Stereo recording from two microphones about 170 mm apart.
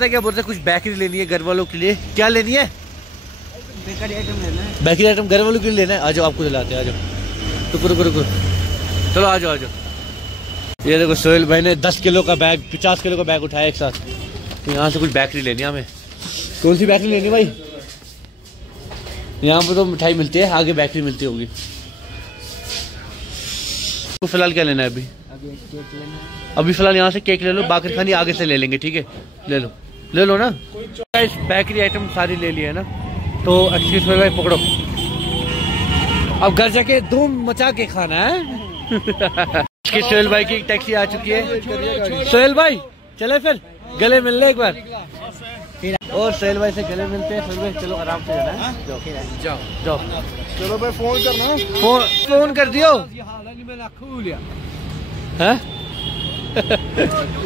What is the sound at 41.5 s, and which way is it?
Speech, 80° left.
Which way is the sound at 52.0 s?
10° left (ahead or behind).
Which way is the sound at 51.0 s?
40° left (ahead or behind).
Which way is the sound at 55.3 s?
10° left (ahead or behind).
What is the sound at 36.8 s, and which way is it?
Speech, 55° left (ahead or behind).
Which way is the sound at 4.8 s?
30° left (ahead or behind).